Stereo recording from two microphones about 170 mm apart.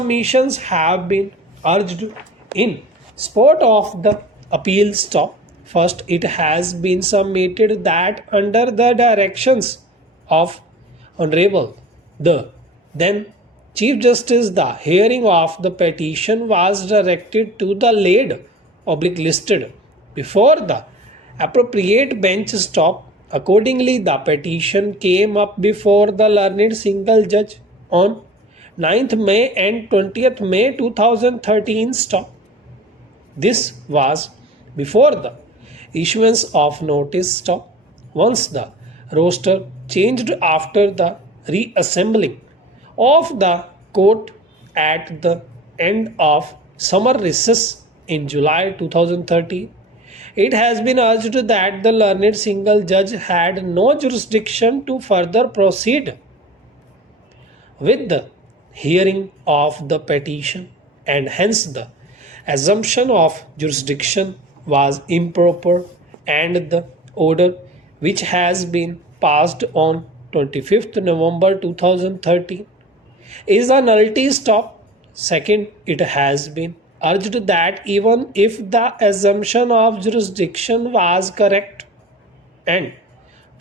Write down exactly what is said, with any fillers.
submissions have been urged in support of the appeal stop. First, it has been submitted that under the directions of Honorable the then Chief Justice, the hearing of the petition was directed to the laid oblique listed before the appropriate bench stop. Accordingly, the petition came up before the learned single judge on ninth May and twentieth May two thousand thirteen stop. This was before the issuance of notice stop. Once the roster changed after the reassembling of the court at the end of summer recess in July two thousand thirteen, it has been urged that the learned single judge had no jurisdiction to further proceed with the hearing of the petition, and hence the assumption of jurisdiction was improper, and the order, which has been passed on twenty-fifth November two thousand thirteen, is a nullity stop. Second, it has been urged that even if the assumption of jurisdiction was correct and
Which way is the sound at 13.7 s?
35° right (ahead or behind).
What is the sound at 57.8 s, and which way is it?
A man's voice, 40° right (ahead or behind).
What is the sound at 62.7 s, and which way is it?
A man's voice, 45° right (ahead or behind).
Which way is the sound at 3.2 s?
35° right (ahead or behind).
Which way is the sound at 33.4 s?
35° right (ahead or behind).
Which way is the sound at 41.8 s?
40° right (ahead or behind).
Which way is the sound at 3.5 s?
45° right (ahead or behind).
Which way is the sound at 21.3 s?
35° right (ahead or behind).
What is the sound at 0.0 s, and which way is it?
Speech, 40° right (ahead or behind).